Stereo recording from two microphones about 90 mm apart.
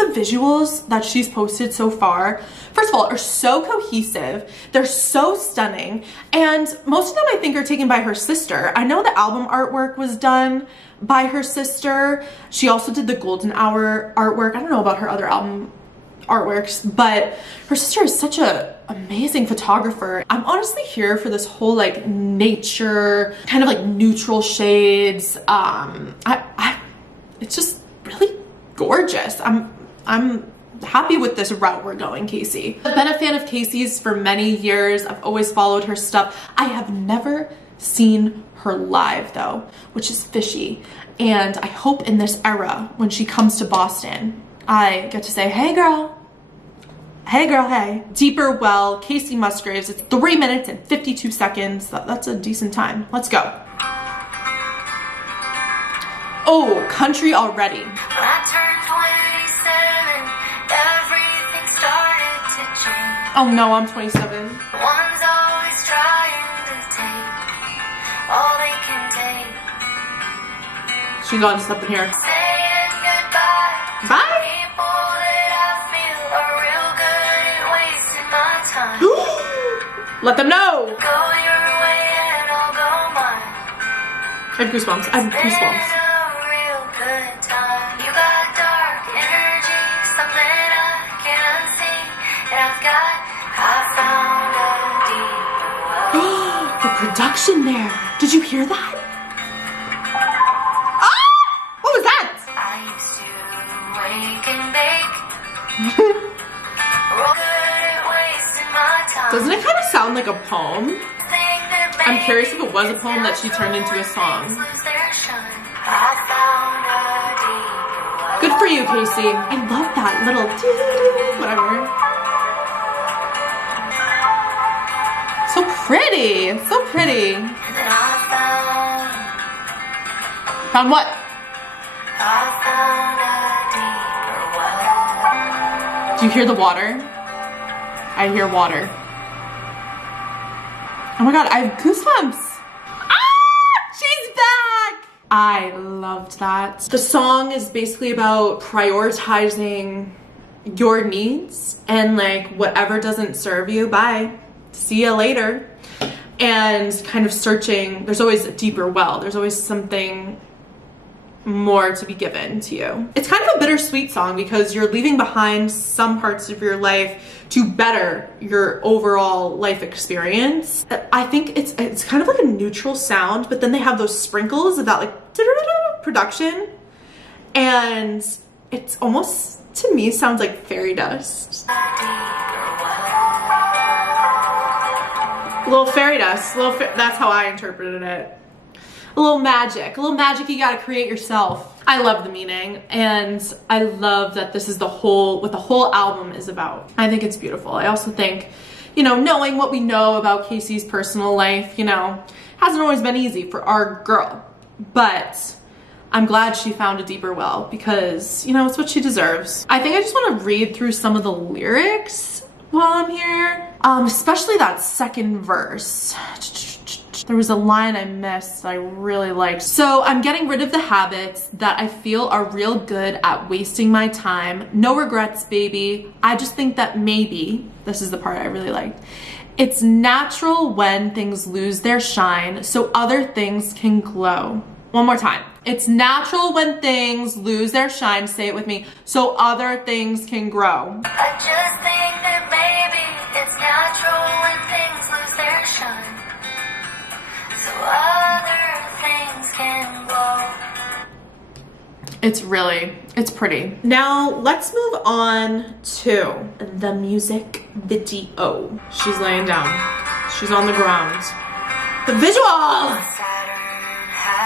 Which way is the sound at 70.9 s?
20° left (ahead or behind).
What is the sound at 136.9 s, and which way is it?
Music, 20° left (ahead or behind).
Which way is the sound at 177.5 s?
Centre (ahead or behind).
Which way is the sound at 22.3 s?
Centre (ahead or behind).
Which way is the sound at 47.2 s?
Centre (ahead or behind).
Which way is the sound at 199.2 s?
Centre (ahead or behind).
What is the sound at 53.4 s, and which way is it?
Music, 20° left (ahead or behind).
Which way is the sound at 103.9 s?
20° left (ahead or behind).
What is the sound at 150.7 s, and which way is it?
A woman's voice, centre (ahead or behind).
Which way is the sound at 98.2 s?
Centre (ahead or behind).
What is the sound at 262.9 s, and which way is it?
Music, 20° left (ahead or behind).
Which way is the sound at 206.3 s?
Centre (ahead or behind).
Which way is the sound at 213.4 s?
Centre (ahead or behind).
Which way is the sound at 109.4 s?
Centre (ahead or behind).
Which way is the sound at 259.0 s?
20° left (ahead or behind).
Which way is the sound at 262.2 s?
5° right (ahead or behind).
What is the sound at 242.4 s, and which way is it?
Music, 20° left (ahead or behind).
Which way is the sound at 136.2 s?
5° left (ahead or behind).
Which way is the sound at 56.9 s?
Centre (ahead or behind).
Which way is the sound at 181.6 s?
20° left (ahead or behind).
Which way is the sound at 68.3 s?
20° left (ahead or behind).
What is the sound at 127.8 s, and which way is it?
Music, 20° left (ahead or behind).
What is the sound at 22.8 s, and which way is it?
Speech, 10° left (ahead or behind).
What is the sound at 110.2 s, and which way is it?
Music, 20° left (ahead or behind).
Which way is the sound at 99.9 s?
20° left (ahead or behind).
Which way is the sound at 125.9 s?
Centre (ahead or behind).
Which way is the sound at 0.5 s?
Centre (ahead or behind).